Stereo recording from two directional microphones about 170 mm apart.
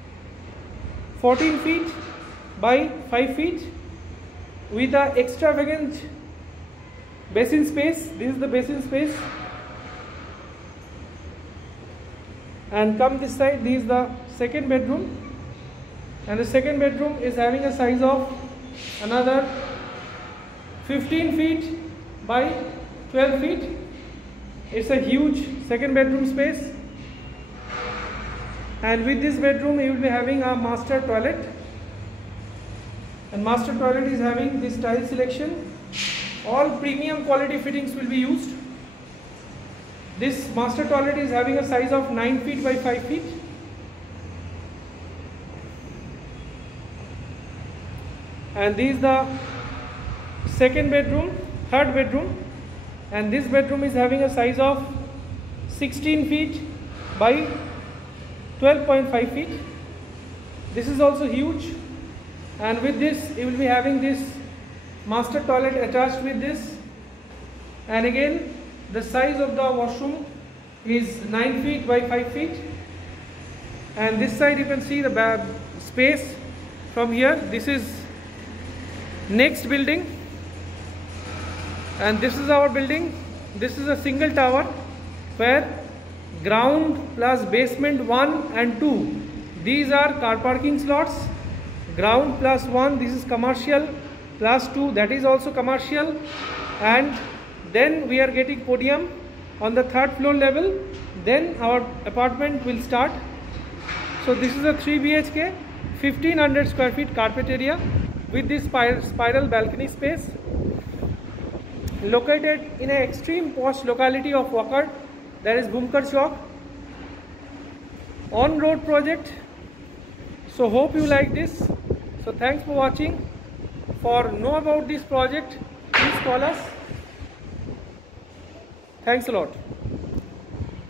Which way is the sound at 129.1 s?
15° right (ahead or behind).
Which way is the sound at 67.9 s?
5° right (ahead or behind).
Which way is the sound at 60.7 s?
Centre (ahead or behind).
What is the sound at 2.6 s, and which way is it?
A woman's voice, 5° right (ahead or behind).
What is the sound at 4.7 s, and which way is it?
A woman's voice, 5° right (ahead or behind).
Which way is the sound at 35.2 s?
Centre (ahead or behind).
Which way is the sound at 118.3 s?
20° right (ahead or behind).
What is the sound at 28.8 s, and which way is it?
Speech, 15° right (ahead or behind).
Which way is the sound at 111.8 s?
15° right (ahead or behind).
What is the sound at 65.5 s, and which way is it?
Speech, 5° right (ahead or behind).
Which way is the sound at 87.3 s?
10° right (ahead or behind).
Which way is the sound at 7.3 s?
10° right (ahead or behind).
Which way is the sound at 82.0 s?
5° right (ahead or behind).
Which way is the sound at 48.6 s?
5° right (ahead or behind).